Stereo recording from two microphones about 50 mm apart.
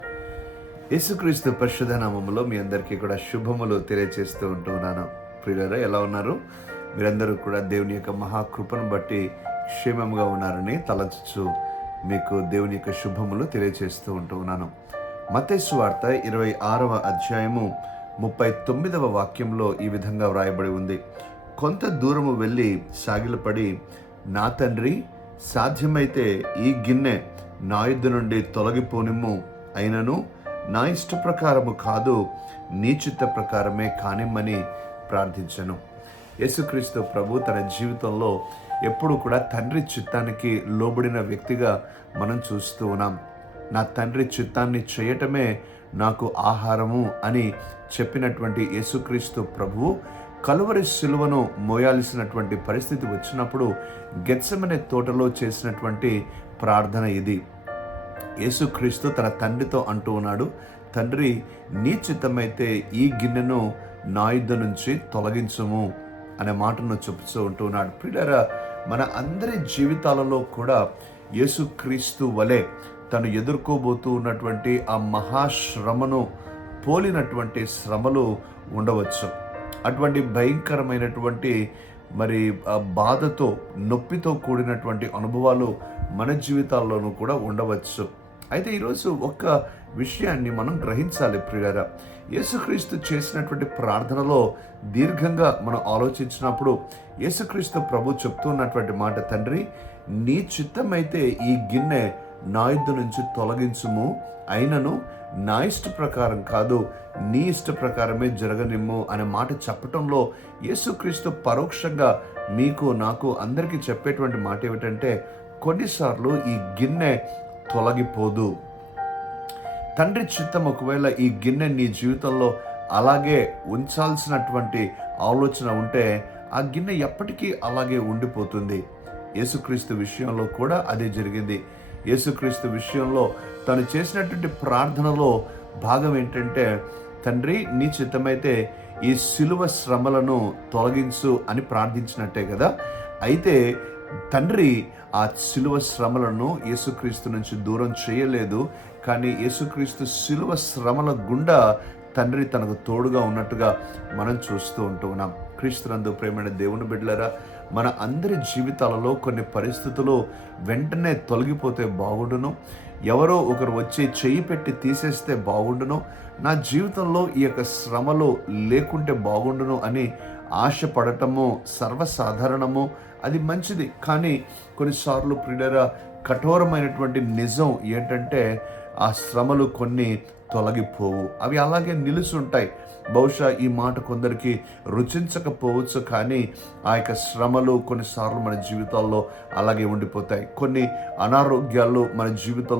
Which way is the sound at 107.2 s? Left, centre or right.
Right.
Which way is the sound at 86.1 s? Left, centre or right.
Right.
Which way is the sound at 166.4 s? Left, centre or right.
Right.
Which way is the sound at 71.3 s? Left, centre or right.
Right.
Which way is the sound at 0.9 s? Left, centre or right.
Right.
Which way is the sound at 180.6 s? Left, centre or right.
Right.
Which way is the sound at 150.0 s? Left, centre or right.
Right.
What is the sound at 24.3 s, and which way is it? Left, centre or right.
Speech, right.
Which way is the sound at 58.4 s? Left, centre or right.
Right.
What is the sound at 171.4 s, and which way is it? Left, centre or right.
Speech, right.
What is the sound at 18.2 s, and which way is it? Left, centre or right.
Speech, right.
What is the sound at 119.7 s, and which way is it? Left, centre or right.
Speech, right.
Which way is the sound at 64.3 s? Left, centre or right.
Right.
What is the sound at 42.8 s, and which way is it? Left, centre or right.
Music, right.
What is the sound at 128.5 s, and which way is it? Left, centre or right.
Speech, right.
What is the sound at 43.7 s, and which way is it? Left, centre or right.
Speech, right.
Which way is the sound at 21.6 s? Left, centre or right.
Right.